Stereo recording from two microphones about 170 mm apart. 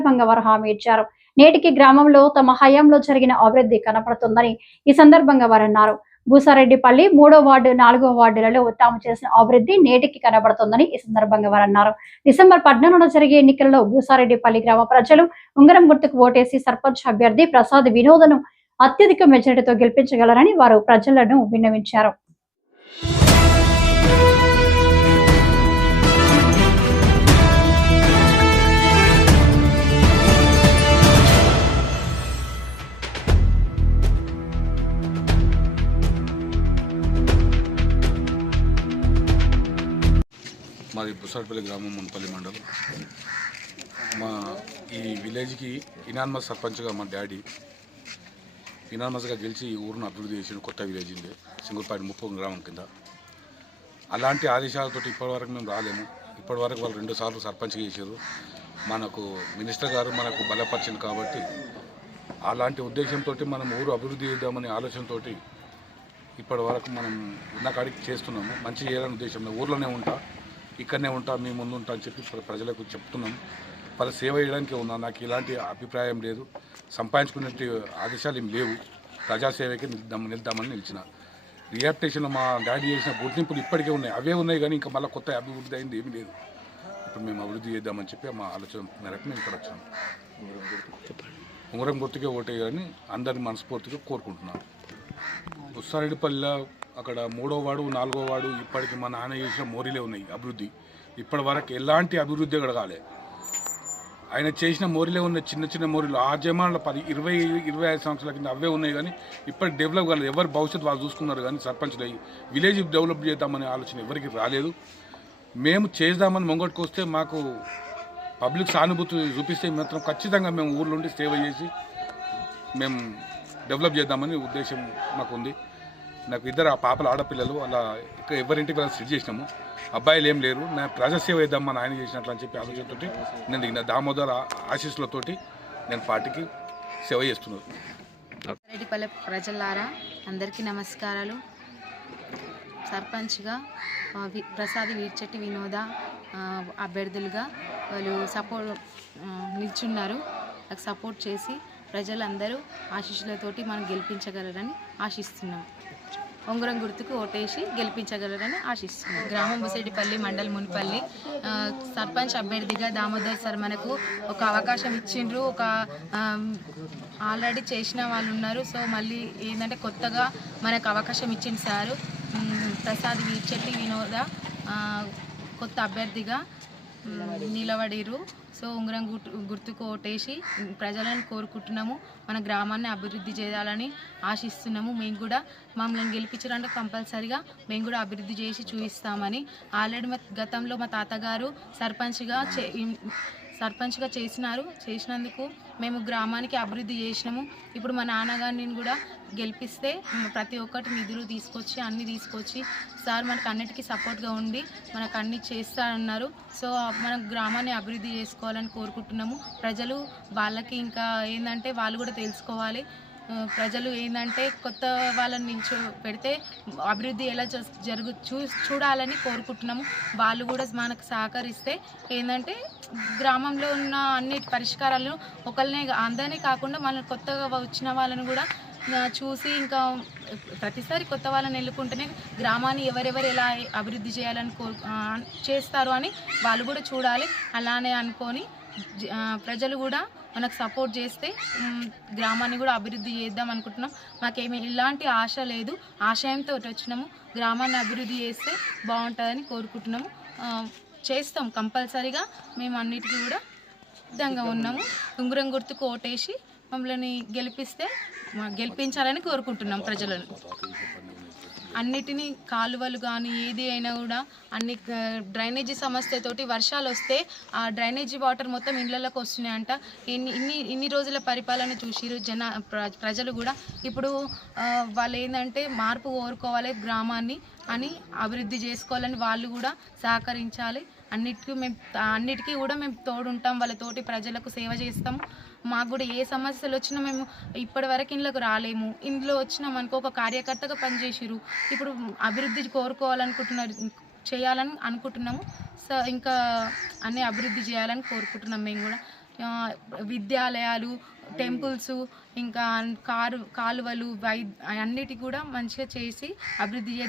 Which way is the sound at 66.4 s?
10° right (ahead or behind).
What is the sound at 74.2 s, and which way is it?
A man's voice, 5° right (ahead or behind).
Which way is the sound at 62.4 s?
5° right (ahead or behind).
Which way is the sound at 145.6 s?
15° right (ahead or behind).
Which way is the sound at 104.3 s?
5° right (ahead or behind).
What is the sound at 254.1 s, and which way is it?
A woman's voice, centre (ahead or behind).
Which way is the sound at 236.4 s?
Centre (ahead or behind).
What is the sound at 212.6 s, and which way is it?
Speech, centre (ahead or behind).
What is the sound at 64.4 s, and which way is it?
Speech, 5° right (ahead or behind).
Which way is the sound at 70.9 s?
5° right (ahead or behind).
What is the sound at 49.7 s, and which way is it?
A man's voice, 5° right (ahead or behind).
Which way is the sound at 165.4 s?
Centre (ahead or behind).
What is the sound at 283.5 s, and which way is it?
Speech, centre (ahead or behind).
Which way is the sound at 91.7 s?
5° right (ahead or behind).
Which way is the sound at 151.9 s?
10° right (ahead or behind).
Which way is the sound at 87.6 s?
5° right (ahead or behind).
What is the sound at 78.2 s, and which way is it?
A man's voice, 5° right (ahead or behind).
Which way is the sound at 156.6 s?
5° right (ahead or behind).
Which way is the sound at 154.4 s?
5° right (ahead or behind).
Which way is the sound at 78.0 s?
30° right (ahead or behind).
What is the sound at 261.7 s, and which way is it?
Speech, centre (ahead or behind).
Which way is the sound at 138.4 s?
10° right (ahead or behind).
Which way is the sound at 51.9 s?
Centre (ahead or behind).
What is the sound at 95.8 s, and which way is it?
Speech, 10° right (ahead or behind).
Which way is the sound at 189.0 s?
Centre (ahead or behind).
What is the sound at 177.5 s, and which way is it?
A woman's voice, centre (ahead or behind).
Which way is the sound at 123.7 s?
5° right (ahead or behind).